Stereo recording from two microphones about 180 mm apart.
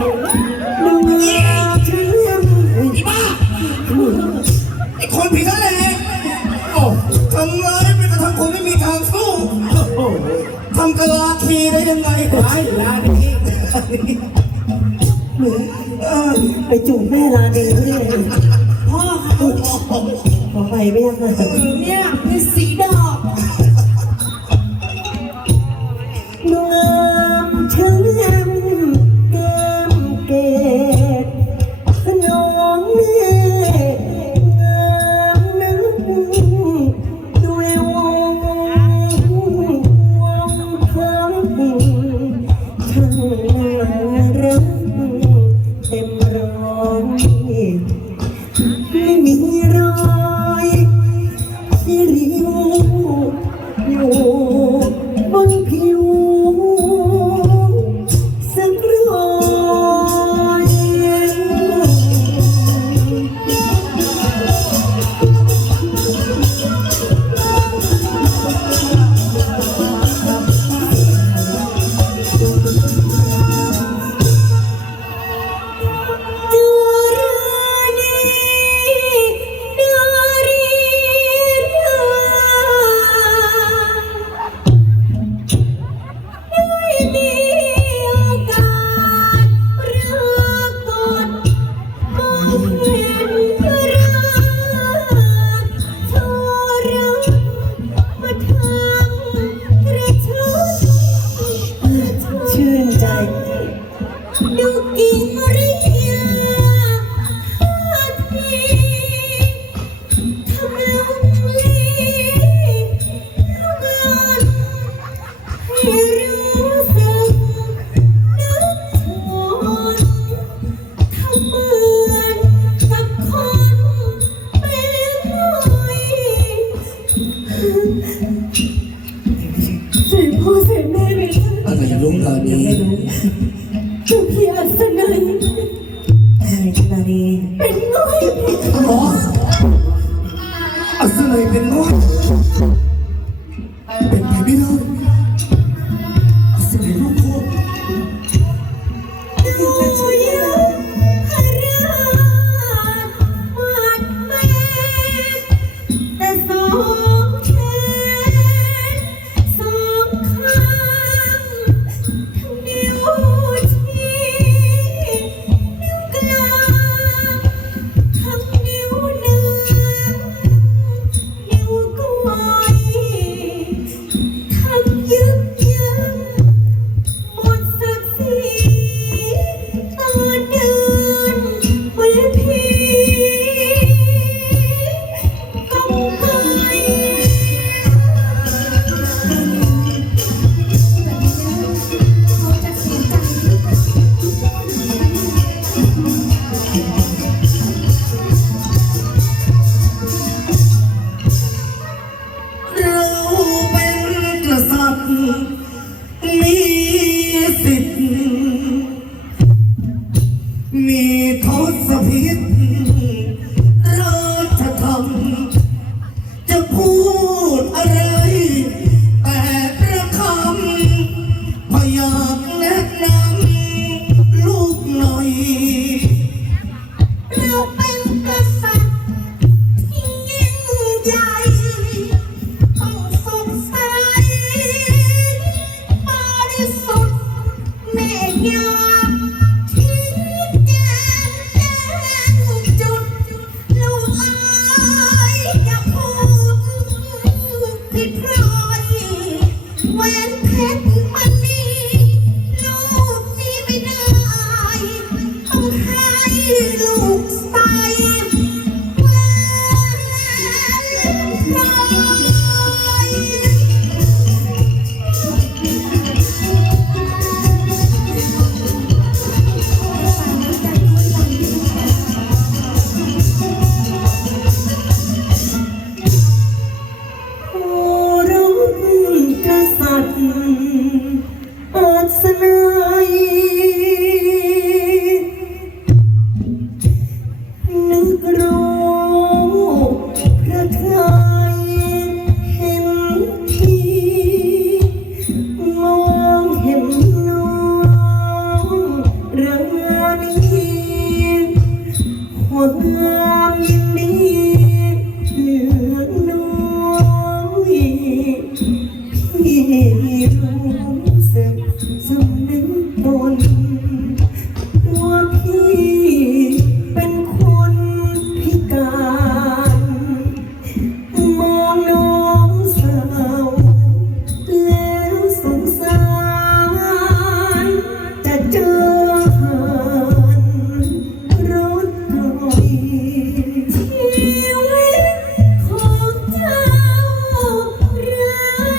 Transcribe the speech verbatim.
มึงเงี้ยชื่อเรื่องอีบ้าไอ้คนผิดนั่นแหละโอ้ทำร้ายเป็นกระทำคนไม่มีทางสู้ทำกะลาทีได้ยังไงไอ้ลาดีไปจูบแม่ลาดีเขาด้วยพ่อเขาขอไปไม่ยังไงเนี่ยเป็นสีดอกงามเชิงแอมแก้มเกศสนองเน่งามนั้นด้วยวงวงคำช่างน่ารักเต็มร้อยไม่มีรอยที่ริ้วอยู่บนผิวสักรอยลุงตาดีเจ้าพี่อัศนัยตาดีเป็นน้อยหรออัศนัยเป็นน้อยเป็นไปไม่ได้อัศนัยลูกพ่อ มีทศพิธราชธรรมจะพูดอะไรแต่ประคำพยากแนะนำลูกหน่อยเราเป็นกษัตริย์ที่ยิ่งใหญ่ต้องสดใสบริสุทธิ์แม่ยาความยินดีเหลือน้อยพี่รู้สึกสำนึกตนว่าพี่เป็นคนพิการมองน้องสาวแล้วสงสารจะเจอ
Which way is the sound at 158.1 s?
50° left (ahead or behind).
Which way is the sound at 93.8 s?
40° left (ahead or behind).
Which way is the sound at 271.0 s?
55° left (ahead or behind).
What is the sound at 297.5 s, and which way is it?
Music, 30° left (ahead or behind).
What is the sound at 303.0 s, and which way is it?
Music, 55° left (ahead or behind).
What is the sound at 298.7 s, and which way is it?
Music, 55° left (ahead or behind).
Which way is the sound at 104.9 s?
55° left (ahead or behind).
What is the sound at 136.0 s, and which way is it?
Music, 45° left (ahead or behind).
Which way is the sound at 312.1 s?
55° left (ahead or behind).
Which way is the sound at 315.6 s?
55° left (ahead or behind).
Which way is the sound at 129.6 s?
50° left (ahead or behind).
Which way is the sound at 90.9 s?
40° left (ahead or behind).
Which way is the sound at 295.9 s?
55° left (ahead or behind).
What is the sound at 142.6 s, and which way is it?
Music, 20° left (ahead or behind).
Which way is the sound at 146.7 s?
65° left (ahead or behind).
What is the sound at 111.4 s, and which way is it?
Music, 55° left (ahead or behind).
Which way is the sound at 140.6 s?
50° left (ahead or behind).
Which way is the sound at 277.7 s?
55° left (ahead or behind).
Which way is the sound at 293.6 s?
55° left (ahead or behind).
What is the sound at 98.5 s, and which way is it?
Music, 40° left (ahead or behind).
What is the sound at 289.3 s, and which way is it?
Music, 55° left (ahead or behind).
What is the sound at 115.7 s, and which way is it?
Music, 55° left (ahead or behind).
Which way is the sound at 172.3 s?
50° left (ahead or behind).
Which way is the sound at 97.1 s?
40° left (ahead or behind).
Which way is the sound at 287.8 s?
55° left (ahead or behind).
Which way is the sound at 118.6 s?
55° left (ahead or behind).